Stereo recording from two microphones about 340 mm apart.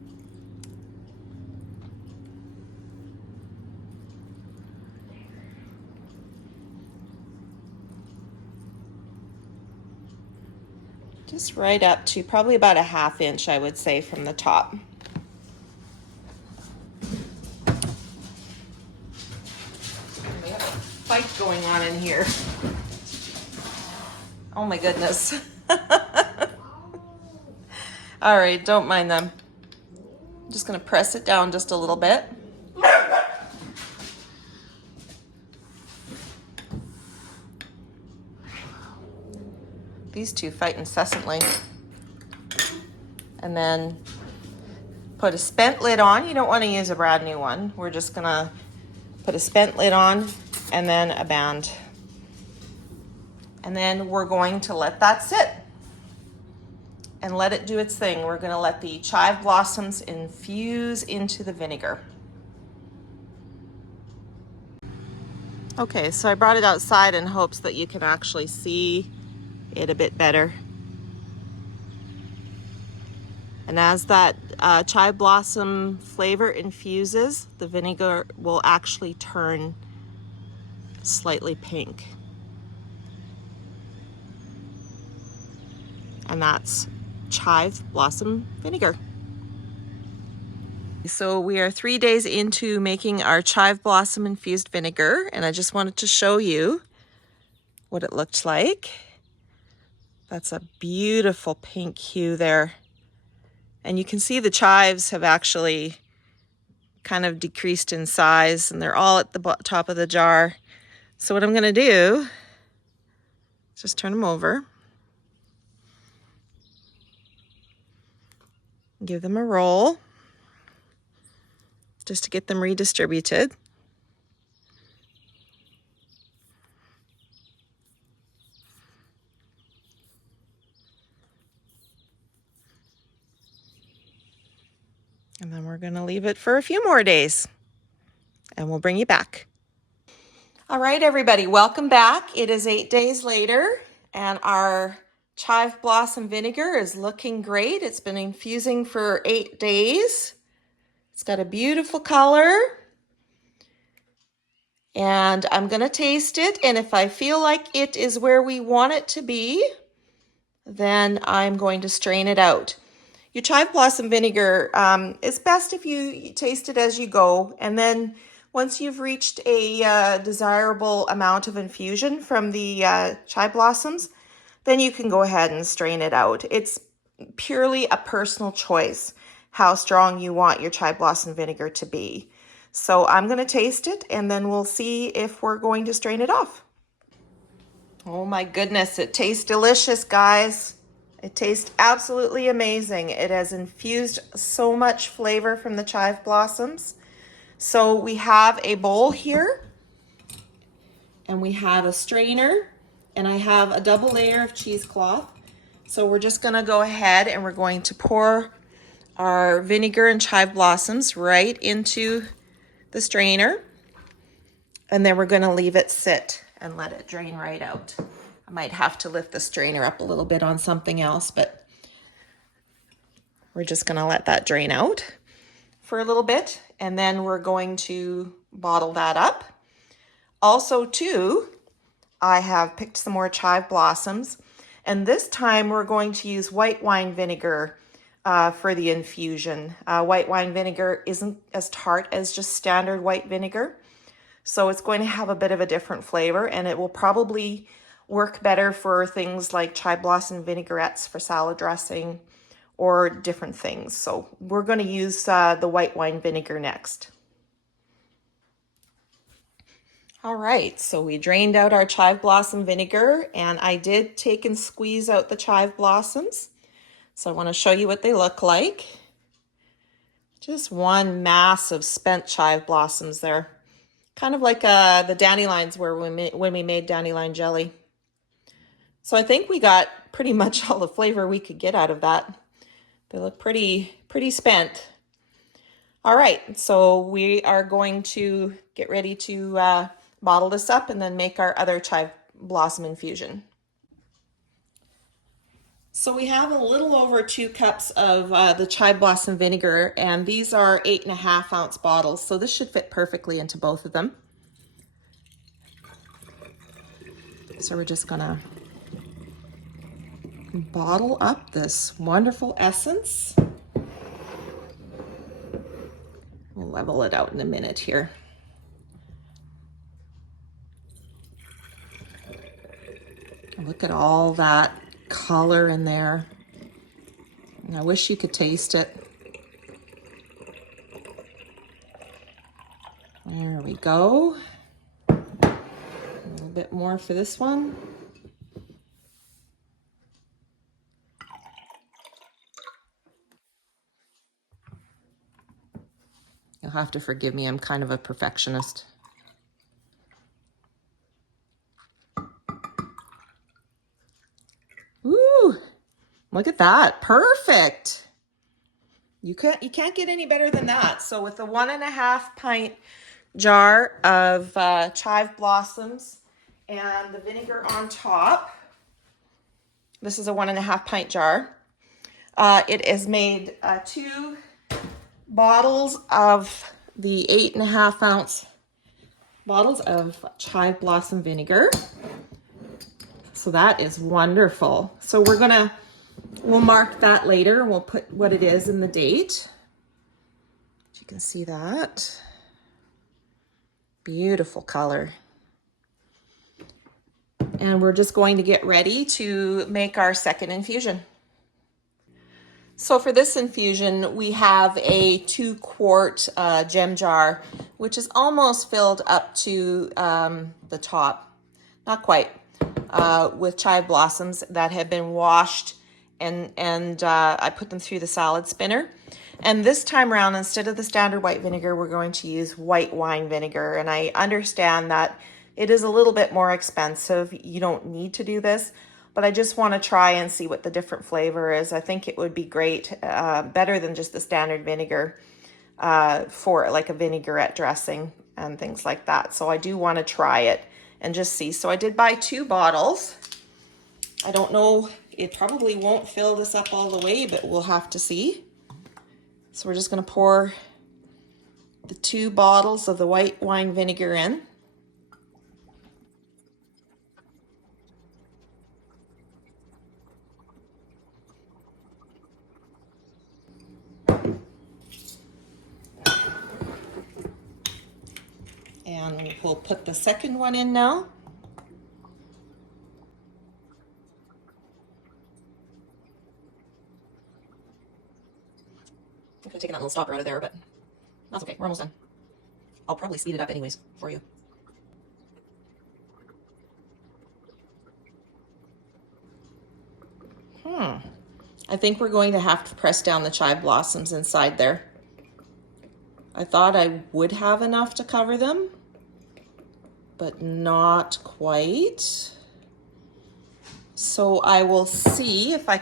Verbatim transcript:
Just right up to probably about a half inch, I would say, from the top. We have a fight going on in here. Oh my goodness. All right, don't mind them. I'm just gonna press it down just a little bit. These two fight incessantly. And then put a spent lid on. You don't want to use a brand new one. We're just gonna put a spent lid on and then a band. And then we're going to let that sit and let it do its thing. We're gonna let the chive blossoms infuse into the vinegar. Okay, so I brought it outside in hopes that you can actually see it a bit better. And as that uh, chive blossom flavor infuses, the vinegar will actually turn slightly pink. And that's chive blossom vinegar. So we are three days into making our chive blossom infused vinegar, and I just wanted to show you what it looked like. That's a beautiful pink hue there. And you can see the chives have actually kind of decreased in size, and they're all at the top of the jar. So what I'm gonna do is just turn them over. Give them a roll just to get them redistributed. And then we're gonna leave it for a few more days and we'll bring you back. All right, everybody, welcome back. It is eight days later and our chive blossom vinegar is looking great. It's been infusing for eight days. It's got a beautiful color. And I'm gonna taste it, and if I feel like it is where we want it to be, then I'm going to strain it out. Your chive blossom vinegar, um, it's best if you, you taste it as you go, and then once you've reached a uh, desirable amount of infusion from the uh, chive blossoms, then you can go ahead and strain it out. It's purely a personal choice how strong you want your chive blossom vinegar to be. So I'm gonna taste it and then we'll see if we're going to strain it off. Oh my goodness, it tastes delicious, guys. It tastes absolutely amazing. It has infused so much flavor from the chive blossoms. So we have a bowl here and we have a strainer and I have a double layer of cheesecloth. So we're just gonna go ahead and we're going to pour our vinegar and chive blossoms right into the strainer. And then we're gonna leave it sit and let it drain right out. I might have to lift the strainer up a little bit on something else, but we're just gonna let that drain out for a little bit. And then we're going to bottle that up. Also too, I have picked some more chive blossoms, and this time we're going to use white wine vinegar uh, for the infusion. Uh, white wine vinegar isn't as tart as just standard white vinegar, so it's going to have a bit of a different flavor, and it will probably work better for things like chive blossom vinaigrettes for salad dressing or different things. So we're going to use uh, the white wine vinegar next. All right, so we drained out our chive blossom vinegar, and I did take and squeeze out the chive blossoms. So I want to show you what they look like. Just one mass of spent chive blossoms there. Kind of like uh, the dandelions were when we, when we made dandelion jelly. So I think we got pretty much all the flavor we could get out of that. They look pretty, pretty spent. All right, so we are going to get ready to uh, bottle this up and then make our other chive blossom infusion. So we have a little over two cups of uh, the chive blossom vinegar, and these are eight and a half ounce bottles. So this should fit perfectly into both of them. So we're just gonna bottle up this wonderful essence. We'll level it out in a minute here. Look at all that color in there. And I wish you could taste it. There we go. A little bit more for this one. You'll have to forgive me, I'm kind of a perfectionist. Ooh, look at that, perfect. You can't, you can't get any better than that. So with the one and a half pint jar of uh, chive blossoms and the vinegar on top, this is a one and a half pint jar. Uh, it is made uh, two bottles of the eight and a half ounce bottles of chive blossom vinegar. So that is wonderful. So we're gonna, we'll mark that later and we'll put what it is in the date. You can see that. Beautiful color. And we're just going to get ready to make our second infusion. So for this infusion, we have a two quart uh, gem jar, which is almost filled up to um, the top, not quite, uh, with chive blossoms that have been washed, and, and uh, I put them through the salad spinner. And this time around, instead of the standard white vinegar, we're going to use white wine vinegar. And I understand that it is a little bit more expensive. You don't need to do this, but I just want to try and see what the different flavor is. I think it would be great, uh, better than just the standard vinegar uh, for like a vinaigrette dressing and things like that. So I do want to try it and just see. So I did buy two bottles. I don't know, it probably won't fill this up all the way, but we'll have to see. So we're just going to pour the two bottles of the white wine vinegar in. And we'll put the second one in now. I could have taken that little stopper out of there, but that's okay. We're almost done. I'll probably speed it up anyways for you. Hmm. I think we're going to have to press down the chive blossoms inside there. I thought I would have enough to cover them, but not quite. So I will see if I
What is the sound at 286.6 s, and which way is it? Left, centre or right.
Speech, centre.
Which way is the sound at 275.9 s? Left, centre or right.
Centre.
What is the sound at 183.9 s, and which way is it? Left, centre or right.
A woman's voice, centre.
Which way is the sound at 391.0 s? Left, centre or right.
Centre.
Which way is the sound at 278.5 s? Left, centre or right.
Centre.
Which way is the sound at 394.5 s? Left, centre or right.
Centre.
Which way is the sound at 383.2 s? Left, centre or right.
Centre.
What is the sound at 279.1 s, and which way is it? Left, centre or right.
Speech, centre.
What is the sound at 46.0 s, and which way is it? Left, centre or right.
A woman's voice, centre.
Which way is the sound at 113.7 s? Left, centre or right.
Centre.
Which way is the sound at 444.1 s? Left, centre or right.
Right.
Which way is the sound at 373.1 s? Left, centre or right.
Centre.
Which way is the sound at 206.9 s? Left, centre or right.
Centre.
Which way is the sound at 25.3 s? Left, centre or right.
Centre.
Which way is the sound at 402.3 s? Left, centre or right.
Centre.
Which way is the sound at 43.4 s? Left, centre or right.
Centre.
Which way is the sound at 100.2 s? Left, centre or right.
Centre.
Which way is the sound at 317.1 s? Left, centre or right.
Centre.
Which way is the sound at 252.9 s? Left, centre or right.
Centre.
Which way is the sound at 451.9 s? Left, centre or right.
Centre.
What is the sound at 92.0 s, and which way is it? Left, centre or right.
Speech, centre.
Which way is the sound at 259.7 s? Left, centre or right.
Centre.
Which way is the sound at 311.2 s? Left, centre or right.
Centre.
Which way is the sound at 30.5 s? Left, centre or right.
Centre.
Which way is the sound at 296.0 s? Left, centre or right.
Centre.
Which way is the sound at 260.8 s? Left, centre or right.
Left.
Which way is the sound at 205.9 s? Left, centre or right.
Centre.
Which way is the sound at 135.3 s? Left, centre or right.
Centre.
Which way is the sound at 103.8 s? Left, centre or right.
Centre.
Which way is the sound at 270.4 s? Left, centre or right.
Centre.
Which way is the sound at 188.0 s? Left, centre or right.
Centre.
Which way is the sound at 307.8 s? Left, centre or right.
Centre.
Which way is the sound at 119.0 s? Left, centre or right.
Centre.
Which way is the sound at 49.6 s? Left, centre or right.
Centre.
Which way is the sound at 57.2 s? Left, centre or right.
Centre.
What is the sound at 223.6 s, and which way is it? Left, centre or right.
Speech, centre.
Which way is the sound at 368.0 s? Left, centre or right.
Left.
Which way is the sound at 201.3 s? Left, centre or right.
Centre.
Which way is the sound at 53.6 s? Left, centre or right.
Centre.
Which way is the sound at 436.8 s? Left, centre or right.
Centre.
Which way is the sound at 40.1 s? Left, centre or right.
Centre.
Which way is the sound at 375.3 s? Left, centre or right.
Left.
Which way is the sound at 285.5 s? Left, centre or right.
Centre.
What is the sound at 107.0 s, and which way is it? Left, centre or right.
Speech, centre.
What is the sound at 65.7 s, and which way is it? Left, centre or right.
A woman's voice, centre.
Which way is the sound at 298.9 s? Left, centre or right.
Centre.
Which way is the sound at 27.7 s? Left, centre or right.
Centre.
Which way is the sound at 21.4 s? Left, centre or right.
Left.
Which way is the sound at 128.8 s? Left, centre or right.
Centre.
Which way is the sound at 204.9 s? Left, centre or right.
Right.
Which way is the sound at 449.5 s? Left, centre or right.
Centre.